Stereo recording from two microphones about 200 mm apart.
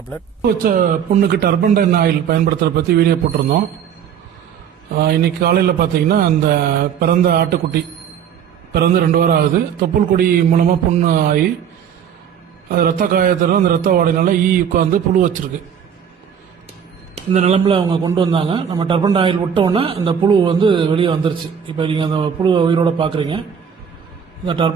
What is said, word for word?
வச்ச புண்ணுக்கு turpentine oil பயன்படுத்துறத பத்தி வீடியோ போட்டிருந்தோம். இன்னைக்கு காலையில் பார்த்தீங்கன்னா அந்த பிறந்த ஆட்டுக்குட்டி பிறந்து ரெண்டு வாரம் ஆகுது. தொப்புள் கொடி மூலமா புண்ணு ஆகி அது ரத்த காயத்தில் அந்த ரத்த வாடையினால ஈ உட்காந்து புழு வச்சிருக்கு. இந்த நிலம்பில் அவங்க கொண்டு வந்தாங்க. நம்ம டர்பன்டைன் ஆயில் விட்டோன்னே அந்த புழு வந்து வெளியே வந்துருச்சு. இப்போ நீங்கள் அந்த புழு உயிரோட பார்க்குறீங்க. இந்த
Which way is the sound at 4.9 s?
50° right (ahead or behind).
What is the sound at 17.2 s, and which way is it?
A man's voice, 30° right (ahead or behind).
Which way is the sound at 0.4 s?
40° right (ahead or behind).